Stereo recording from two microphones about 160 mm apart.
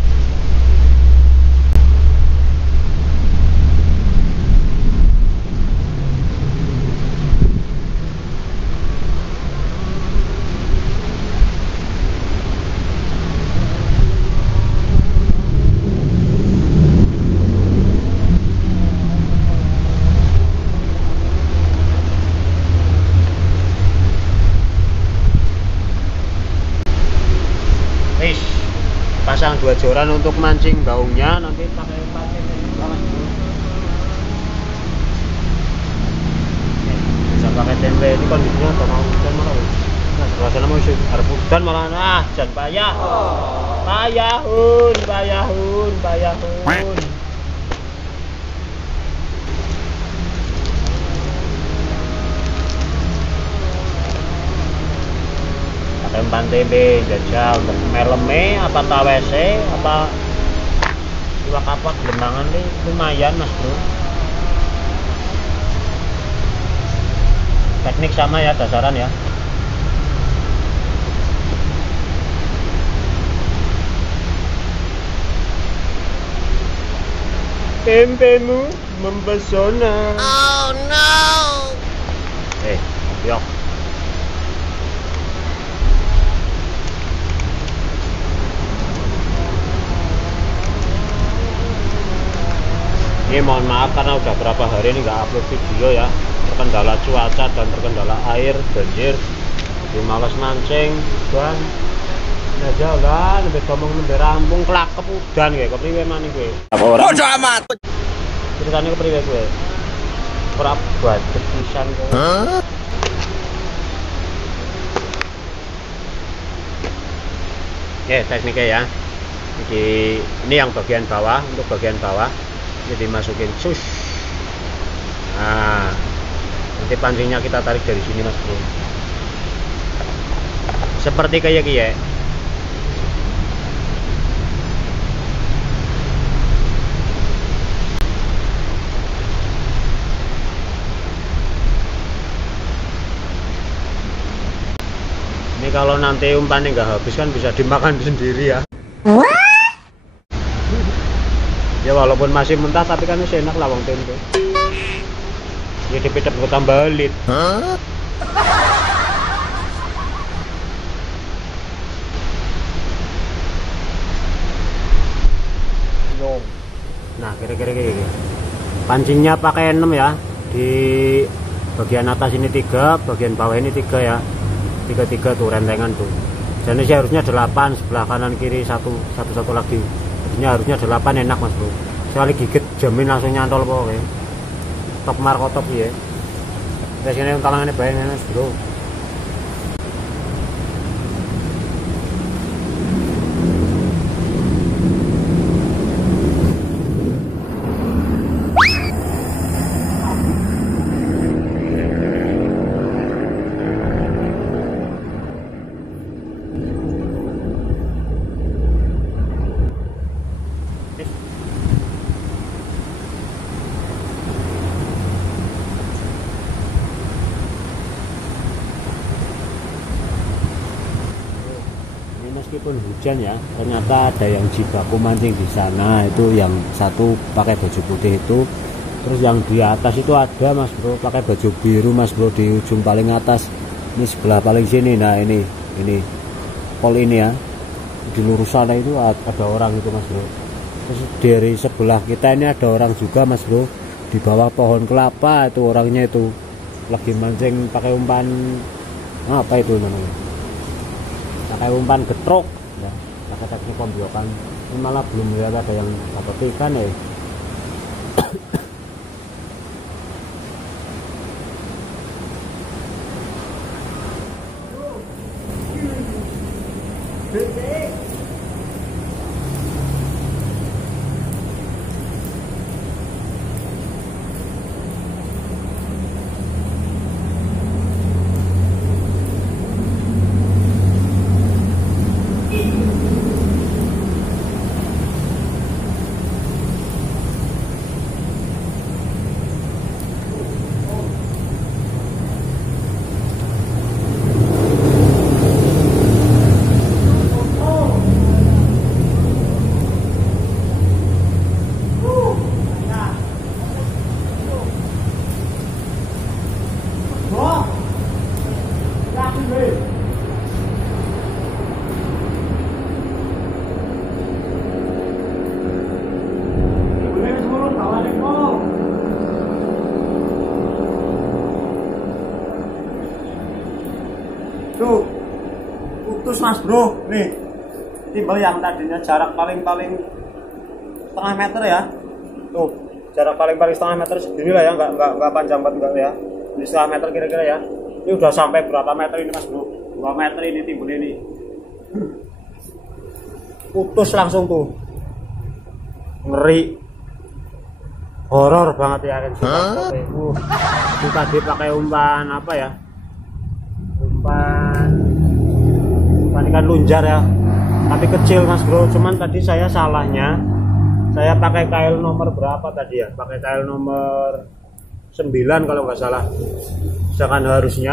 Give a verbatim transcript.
Pasang dua joran untuk mancing baunya, nanti pakai pasir bisa pakai tempe. Ini kondisinya atau mau hujan malah nah suasana mau harus hujan malah nah jangan payah payahun payahun payahun umpan tempe jajal untuk meleme apa tawese apa iwak apa gemangan nih lumayan mas bro. Teknik sama ya dasaran ya. Tempemu mempesona. Oh no. Eh, yuk. Ini mohon maaf karena udah berapa hari ini nggak upload video ya, terkendala cuaca dan terkendala air banjir, jadi males mancing dan ya jalan lebih ngomong lebih rampung kelakep udan kayak kepriwe mani gue bodo amat ceritanya kepriwe gue ora budget pisan kok. Oke tekniknya ya, jadi ini yang bagian bawah, untuk bagian bawah jadi masukin sus. Nah nanti pancingnya kita tarik dari sini mas bro, seperti kayak gini ya. Ini kalau nanti umpannya nggak habis kan bisa dimakan sendiri ya. Ya walaupun masih mentah tapi kan masih enak lawang tempe. Ya dipedep gue tambah lit. Huh? Nah kira-kira gini. Pancingnya pakai enam ya. Di bagian atas ini tiga, bagian bawah ini tiga ya. Tiga-tiga tuh rentengan tuh. Jadi sih harusnya delapan, sebelah kanan kiri satu, satu-satu lagi. Ini harusnya delapan enak mas bro. Sekali gigit jamin langsung nyantol pokoknya. Top markotop ya. Biasanya yung talangan ni pengen na bro. Meskipun hujan ya, ternyata ada yang jibaku mancing di sana. Itu yang satu pakai baju putih itu, terus yang di atas itu ada mas bro pakai baju biru mas bro, di ujung paling atas ini sebelah paling sini. Nah ini ini pol ini ya, di lurus sana itu ada orang itu mas bro. Terus dari sebelah kita ini ada orang juga mas bro, di bawah pohon kelapa itu orangnya itu lagi mancing pakai umpan apa itu namanya, pakai umpan getrok ya, pakai teknik kombiokan. Ini malah belum lihat ada yang dapat ikan ya. Tuh, putus mas bro, nih timbal yang tadinya jarak paling-paling setengah meter ya. Tuh, jarak paling-paling setengah meter segini lah ya, nggak nggak nggak panjang banget enggak ya. Ini setengah meter kira-kira ya. Ini udah sampai berapa meter ini mas bro? dua meter ini timbul ini. Putus langsung tuh, ngeri, horor banget ya kan. Uh, itu tadi pakai umpan apa ya? Umpan, umpan ikan lunjar ya, tapi kecil mas bro. Cuman tadi saya salahnya, saya pakai kail nomor berapa tadi ya? Pakai kail nomor sembilan kalau nggak salah. Sedangkan harusnya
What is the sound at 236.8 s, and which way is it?
Speech, 45° left (ahead or behind).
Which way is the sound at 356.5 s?
5° right (ahead or behind).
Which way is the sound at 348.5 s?
10° right (ahead or behind).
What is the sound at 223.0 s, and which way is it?
Speech, 50° left (ahead or behind).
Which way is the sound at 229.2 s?
40° left (ahead or behind).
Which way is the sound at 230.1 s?
40° left (ahead or behind).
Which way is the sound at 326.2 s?
15° right (ahead or behind).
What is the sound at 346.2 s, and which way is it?
A man's voice, 10° right (ahead or behind).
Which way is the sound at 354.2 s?
Centre (ahead or behind).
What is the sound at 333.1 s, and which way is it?
A man's voice, 10° right (ahead or behind).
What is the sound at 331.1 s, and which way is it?
A man's voice, 15° right (ahead or behind).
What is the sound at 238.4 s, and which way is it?
Speech, 40° left (ahead or behind).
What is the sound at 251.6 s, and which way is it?
Speech, 40° left (ahead or behind).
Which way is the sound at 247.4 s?
60° left (ahead or behind).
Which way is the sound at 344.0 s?
10° right (ahead or behind).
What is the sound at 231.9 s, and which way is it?
Speech, 40° left (ahead or behind).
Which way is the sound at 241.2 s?
45° left (ahead or behind).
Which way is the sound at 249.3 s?
40° left (ahead or behind).